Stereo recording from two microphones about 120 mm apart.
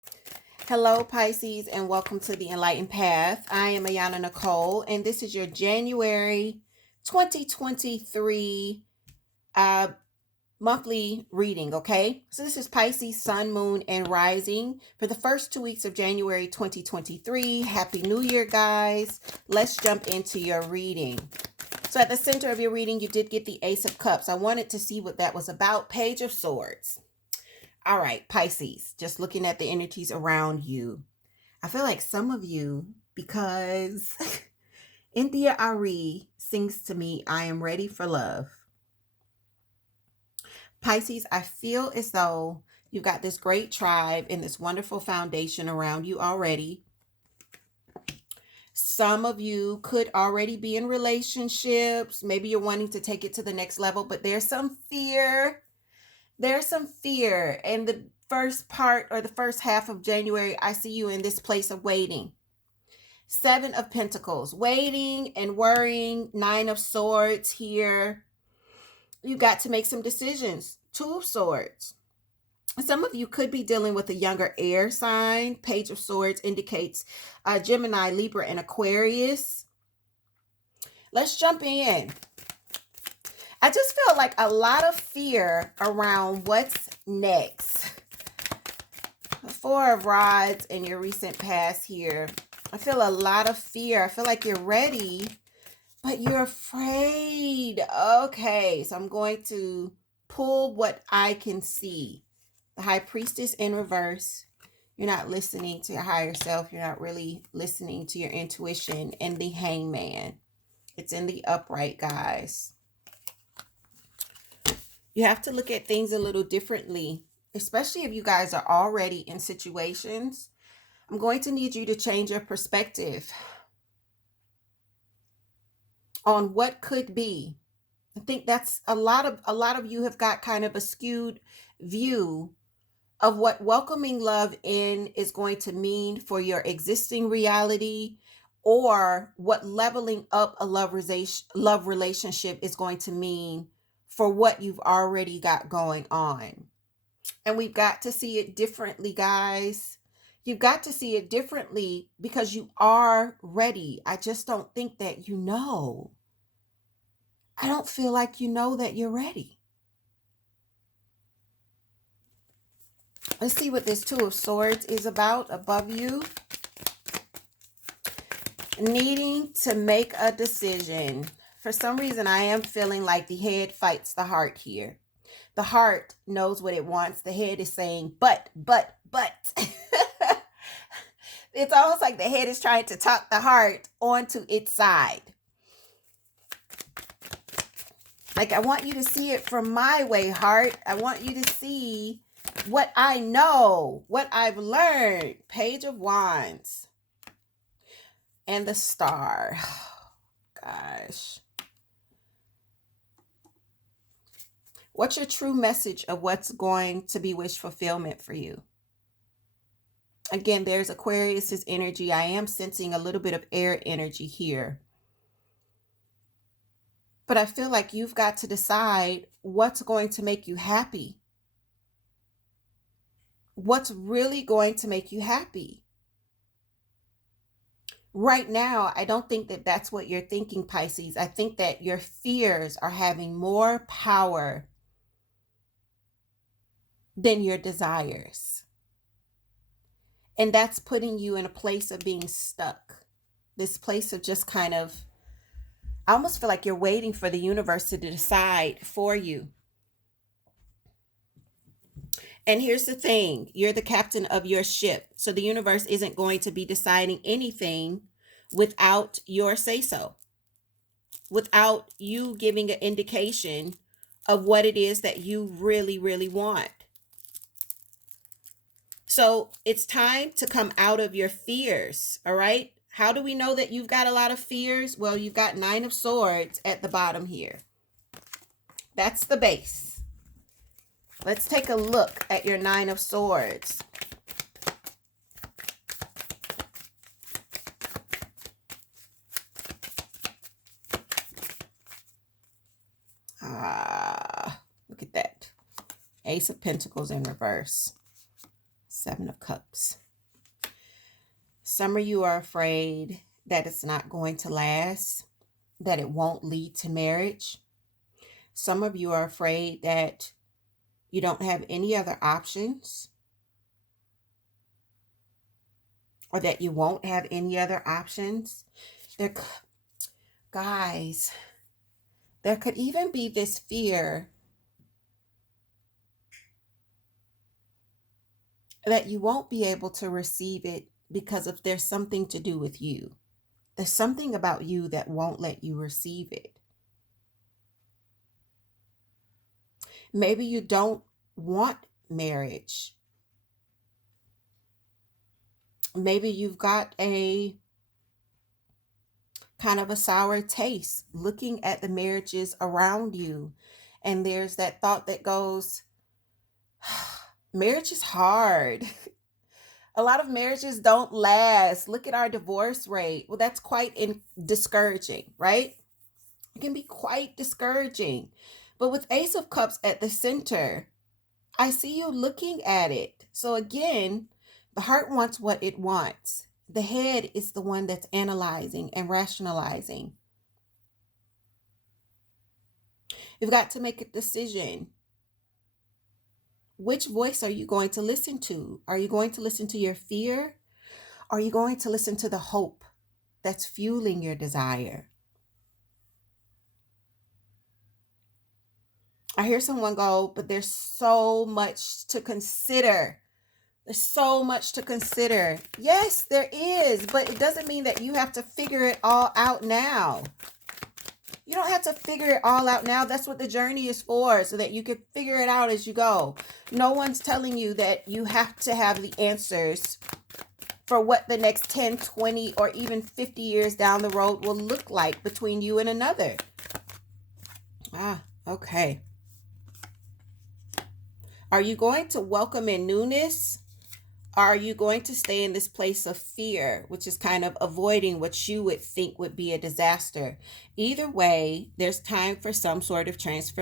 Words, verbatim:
Hello, Pisces, and welcome to the Enlightened Path. I am Ayana Nicole, and this is your January twenty twenty-three uh, monthly reading, okay? So this is Pisces, Sun, Moon, and Rising for the first two weeks of January twenty twenty-three. Happy New Year, guys. Let's jump into your reading. So at the center of your reading, you did get the Ace of Cups. I wanted to see what that was about. Page of Swords. All right, Pisces, just looking at the energies around you. I feel like some of you, because India Ari sings to me, I am ready for love. Pisces, I feel as though you've got this great tribe and this wonderful foundation around you already. Some of you could already be in relationships. Maybe you're wanting to take it to the next level, but there's some fear. There's some fear. And the first part or the first half of January, I see you in this place of waiting. Seven of Pentacles, waiting and worrying. Nine of Swords here. You got to make some decisions. Two of Swords. Some of you could be dealing with a younger air sign. Page of Swords indicates uh, Gemini, Libra, and Aquarius. Let's jump in. I just feel like a lot of fear around what's next. The Four of Rods in your recent past here. I feel a lot of fear. I feel like you're ready, but you're afraid. Okay, so I'm going to pull what I can see. The High Priestess in reverse. You're not listening to your higher self. You're not really listening to your intuition. And the Hangman. It's in the upright, guys. You have to look at things a little differently, especially if you guys are already in situations. I'm going to need you to change your perspective on what could be. I think that's a lot of a lot of you have got kind of a skewed view of what welcoming love in is going to mean for your existing reality, or what leveling up a love love relationship is going to mean for what you've already got going on. And we've got to see it differently, guys. You've got to see it differently because you are ready. I just don't think that you know. I don't feel like you know that you're ready. Let's see what this Two of Swords is about above you. Needing to make a decision. For some reason, I am feeling like the head fights the heart here. The heart knows what it wants. The head is saying, but, but, but. It's almost like the head is trying to talk the heart onto its side. Like, I want you to see it from my way, heart. I want you to see what I know, what I've learned. Page of Wands. And the Star. Gosh. What's your true message of what's going to be wish fulfillment for you? Again, there's Aquarius's energy. I am sensing a little bit of air energy here. But I feel like you've got to decide what's going to make you happy. What's really going to make you happy? Right now, I don't think that that's what you're thinking, Pisces. I think that your fears are having more power than your desires. And that's putting you in a place of being stuck. This place of just kind of, I almost feel like you're waiting for the universe to decide for you. And here's the thing, you're the captain of your ship. So the universe isn't going to be deciding anything without your say-so, without you giving an indication of what it is that you really, really want. So it's time to come out of your fears, all right? How do we know that you've got a lot of fears? Well, you've got Nine of Swords at the bottom here. That's the base. Let's take a look at your Nine of Swords. Ah, look at that. Ace of Pentacles in reverse. Seven of Cups. Some of you are afraid that it's not going to last, that it won't lead to marriage. Some of you are afraid that you don't have any other options, or that you won't have any other options. There, guys, there could even be this fear that you won't be able to receive it because if there's something to do with you. There's something about you that won't let you receive it. Maybe you don't want marriage. Maybe you've got a kind of a sour taste looking at the marriages around you. And there's that thought that goes, marriage is hard. A lot of marriages don't last. Look at our divorce rate. Well, that's quite in- discouraging, right? It can be quite discouraging. But with Ace of Cups at the center, I see you looking at it. So again, the heart wants what it wants. The head is the one that's analyzing and rationalizing. You've got to make a decision. Which voice are you going to listen to? Are you going to listen to your fear? Are you going to listen to the hope that's fueling your desire? I hear someone go, but there's so much to consider. There's so much to consider. Yes, there is, but it doesn't mean that you have to figure it all out now. You don't have to figure it all out now. That's what the journey is for, so that you can figure it out as you go. No one's telling you that you have to have the answers for what the next ten, twenty, or even fifty years down the road will look like between you and another. Ah, okay. Are you going to welcome in newness? Or are you going to stay in this place of fear, which is kind of avoiding what you would think would be a disaster? Either way, there's time for some sort of transformation.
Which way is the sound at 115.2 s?
80° right.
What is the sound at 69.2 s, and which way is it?
Speech, 35° right (ahead or behind).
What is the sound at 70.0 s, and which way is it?
Speech, 35° right (ahead or behind).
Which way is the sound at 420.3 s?
20° right (ahead or behind).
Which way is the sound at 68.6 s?
20° right (ahead or behind).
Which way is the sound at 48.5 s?
50° right (ahead or behind).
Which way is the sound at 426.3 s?
20° right (ahead or behind).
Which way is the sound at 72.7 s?
35° right (ahead or behind).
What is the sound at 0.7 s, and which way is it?
Speech, 30° right (ahead or behind).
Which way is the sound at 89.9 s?
25° right (ahead or behind).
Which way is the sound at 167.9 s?
20° right (ahead or behind).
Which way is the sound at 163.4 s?
30° right (ahead or behind).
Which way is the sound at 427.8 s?
55° right (ahead or behind).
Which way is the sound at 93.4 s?
30° right (ahead or behind).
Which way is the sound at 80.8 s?
40° right (ahead or behind).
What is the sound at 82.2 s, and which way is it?
Shuffling cards, 25° right (ahead or behind).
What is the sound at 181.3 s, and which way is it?
A woman's voice, 40° right (ahead or behind).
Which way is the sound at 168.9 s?
30° right (ahead or behind).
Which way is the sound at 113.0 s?
35° right (ahead or behind).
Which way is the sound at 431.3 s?
50° right (ahead or behind).